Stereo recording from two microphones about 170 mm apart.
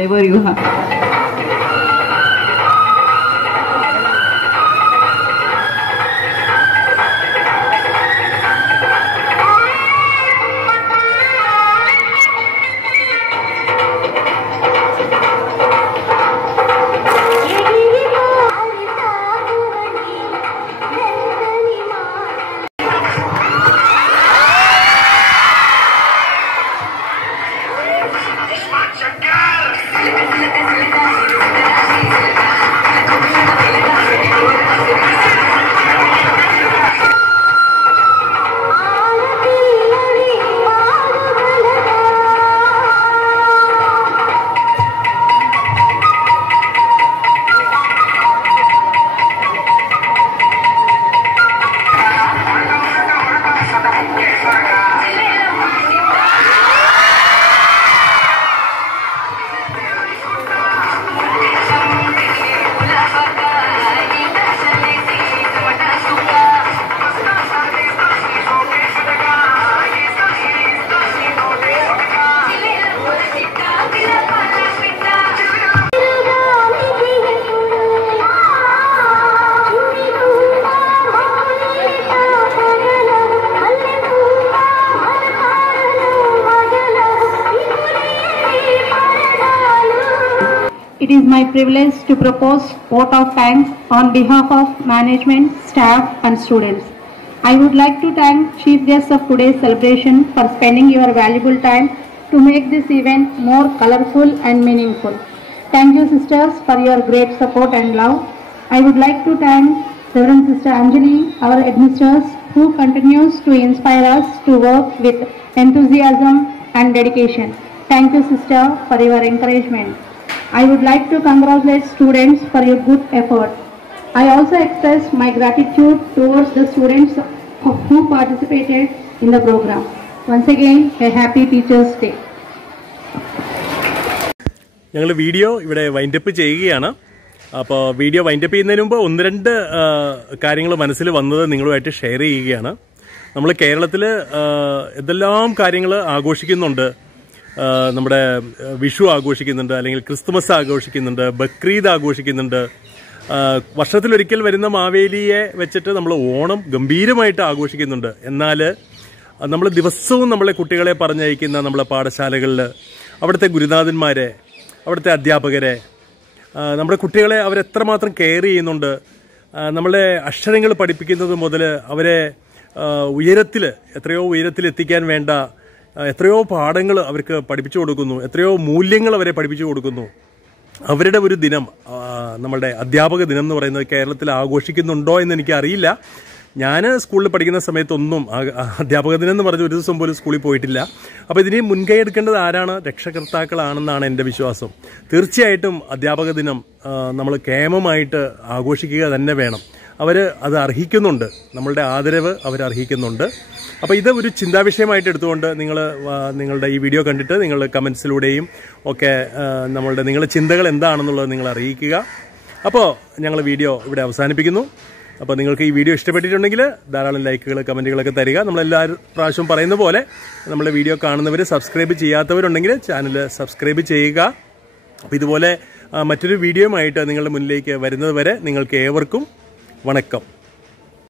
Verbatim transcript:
Wherever you are. It is my privilege to propose vote of thanks on behalf of management, staff and students. I would like to thank chief guests of today's celebration for spending your valuable time to make this event more colorful and meaningful. Thank you sisters for your great support and love. I would like to thank Reverend Sister Anjali, our administrators, who continues to inspire us to work with enthusiasm and dedication. Thank you sister for your encouragement. I would like to congratulate students for your good effort. I also express my gratitude towards the students who participated in the program. Once again, a happy Teachers' Day. ഞങ്ങൾ video ഇവിടെ wind up ചെയ്യുകയാണ്. അപ്പോൾ video wind up ചെയ്യുന്നതിന് മുമ്പ് ഒന്ന് രണ്ട് കാര്യങ്ങൾ മനസ്സിൽ വന്നത് നിങ്ങളുമായിട്ട് ഷെയർ ചെയ്യുകയാണ്. നമ്മൾ കേരളത്തിൽ എന്തെല്ലാം കാര്യങ്ങൾ ആഘോഷിക്കുന്നുണ്ട്. നമ്മുടെ വിഷു ആഘോഷിക്കുന്നുണ്ട്, അല്ലെങ്കിൽ ക്രിസ്തുമസ് ആഘോഷിക്കുന്നുണ്ട്, ബക്രീദ് ആഘോഷിക്കുന്നുണ്ട്. വർഷത്തിലൊരിക്കൽ വരുന്ന മാവേലിയെ വെച്ചിട്ട് നമ്മൾ ഓണം ഗംഭീരമായിട്ട് ആഘോഷിക്കുന്നുണ്ട്. എന്നാൽ നമ്മൾ ദിവസവും നമ്മളെ കുട്ടികളെ പറഞ്ഞയക്കുന്ന നമ്മളെ പാഠശാലകളിൽ അവിടുത്തെ ഗുരുനാഥന്മാരെ, അവിടുത്തെ അധ്യാപകരെ, നമ്മുടെ കുട്ടികളെ അവരെത്രമാത്രം കെയർ ചെയ്യുന്നുണ്ട്. നമ്മളെ അക്ഷരങ്ങൾ പഠിപ്പിക്കുന്നത് മുതൽ അവരെ ഉയരത്തിൽ എത്രയോ ഉയരത്തിലെത്തിക്കാൻ വേണ്ട എത്രയോ പാഠങ്ങൾ അവർക്ക് പഠിപ്പിച്ചു കൊടുക്കുന്നു, എത്രയോ മൂല്യങ്ങൾ അവരെ പഠിപ്പിച്ചു കൊടുക്കുന്നു. അവരുടെ ഒരു ദിനം, നമ്മളുടെ അധ്യാപക ദിനം എന്ന് പറയുന്നത് കേരളത്തിൽ ആഘോഷിക്കുന്നുണ്ടോ എന്ന് എനിക്കറിയില്ല. ഞാൻ സ്കൂളിൽ പഠിക്കുന്ന സമയത്തൊന്നും അധ്യാപക ദിനം എന്ന് പറഞ്ഞ ഒരു ദിവസം പോലും സ്കൂളിൽ പോയിട്ടില്ല. അപ്പോൾ ഇതിന് മുൻകൈ എടുക്കേണ്ടത് ആരാണ്? രക്ഷകർത്താക്കളാണെന്നാണ് എൻ്റെ വിശ്വാസം. തീർച്ചയായിട്ടും അധ്യാപക ദിനം നമ്മൾ കേമമായിട്ട് ആഘോഷിക്കുക തന്നെ വേണം. അവർ അത് അർഹിക്കുന്നുണ്ട്, നമ്മളുടെ ആദരവ് അവരർഹിക്കുന്നുണ്ട്. അപ്പോൾ ഇത് ഒരു ചിന്താവിഷയമായിട്ട് എടുത്തുകൊണ്ട് നിങ്ങൾ നിങ്ങളുടെ ഈ വീഡിയോ കണ്ടിട്ട് നിങ്ങൾ കമൻസിലൂടെയും ഒക്കെ നമ്മളുടെ നിങ്ങളുടെ ചിന്തകൾ എന്താണെന്നുള്ളത് നിങ്ങൾ അറിയിക്കുക. അപ്പോൾ ഞങ്ങൾ വീഡിയോ ഇവിടെ അവസാനിപ്പിക്കുന്നു. അപ്പോൾ നിങ്ങൾക്ക് ഈ വീഡിയോ ഇഷ്ടപ്പെട്ടിട്ടുണ്ടെങ്കിൽ ധാരാളം ലൈക്കുകൾ, കമൻറ്റുകളൊക്കെ തരിക. നമ്മളെല്ലാവരും പ്രാവശ്യവും പറയുന്ന പോലെ നമ്മുടെ വീഡിയോ കാണുന്നവർ സബ്സ്ക്രൈബ് ചെയ്യാത്തവരുണ്ടെങ്കിൽ ചാനൽ സബ്സ്ക്രൈബ് ചെയ്യുക. അപ്പോൾ ഇതുപോലെ മറ്റൊരു വീഡിയോയുമായിട്ട് നിങ്ങളുടെ മുന്നിലേക്ക് വരുന്നത് വരെ നിങ്ങൾക്ക് ഏവർക്കും വണക്കം.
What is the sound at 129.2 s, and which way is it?
A woman's voice, 25° right (ahead or behind).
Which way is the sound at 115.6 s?
30° left (ahead or behind).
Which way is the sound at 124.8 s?
25° right (ahead or behind).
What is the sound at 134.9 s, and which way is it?
Speech, 10° left (ahead or behind).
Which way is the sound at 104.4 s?
30° left (ahead or behind).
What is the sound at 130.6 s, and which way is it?
A woman's voice, 20° left (ahead or behind).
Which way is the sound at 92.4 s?
35° left (ahead or behind).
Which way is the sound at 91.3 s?
35° left (ahead or behind).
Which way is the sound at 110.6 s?
20° left (ahead or behind).